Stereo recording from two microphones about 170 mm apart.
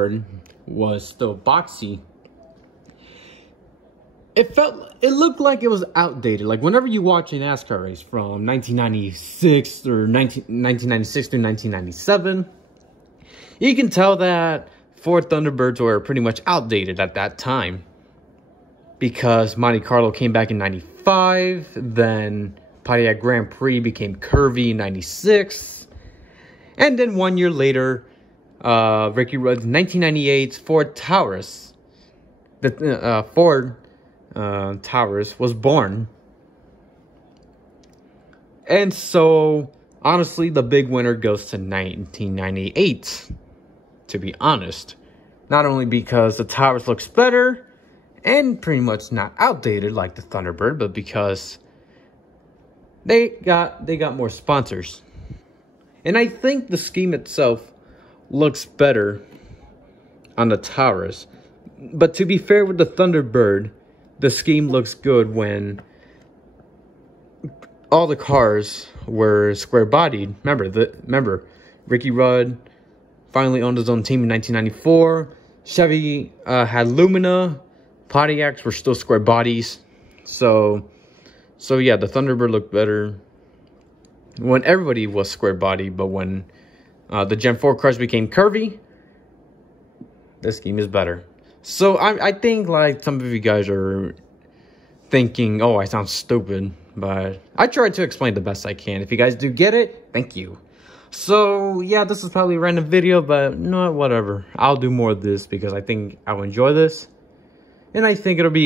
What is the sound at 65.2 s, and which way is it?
Speech, 10° right (ahead or behind).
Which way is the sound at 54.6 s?
5° left (ahead or behind).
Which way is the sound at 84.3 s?
10° right (ahead or behind).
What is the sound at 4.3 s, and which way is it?
Speech, 40° right (ahead or behind).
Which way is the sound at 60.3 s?
5° right (ahead or behind).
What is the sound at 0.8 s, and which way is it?
Speech, 35° right (ahead or behind).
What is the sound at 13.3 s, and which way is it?
A man's voice, 5° right (ahead or behind).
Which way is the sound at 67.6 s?
Centre (ahead or behind).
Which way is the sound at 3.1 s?
35° right (ahead or behind).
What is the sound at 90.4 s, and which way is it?
A man's voice, 20° left (ahead or behind).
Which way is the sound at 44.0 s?
5° right (ahead or behind).